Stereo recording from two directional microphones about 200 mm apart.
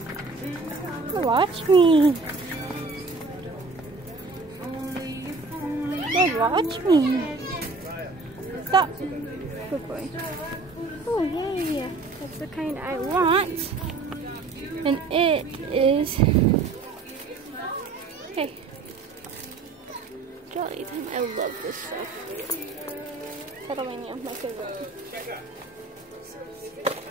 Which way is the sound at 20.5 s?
35° right (ahead or behind).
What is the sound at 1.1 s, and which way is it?
Speech, 25° right (ahead or behind).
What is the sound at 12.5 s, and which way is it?
Speech, 10° right (ahead or behind).